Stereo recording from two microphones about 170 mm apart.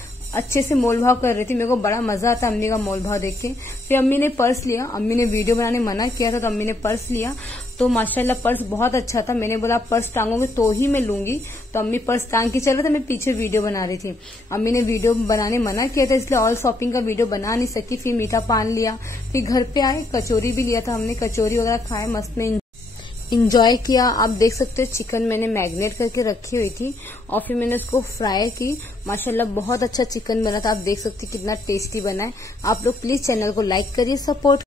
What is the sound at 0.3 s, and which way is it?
A woman's voice, 15° left (ahead or behind).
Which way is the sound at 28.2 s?
20° left (ahead or behind).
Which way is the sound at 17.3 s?
20° left (ahead or behind).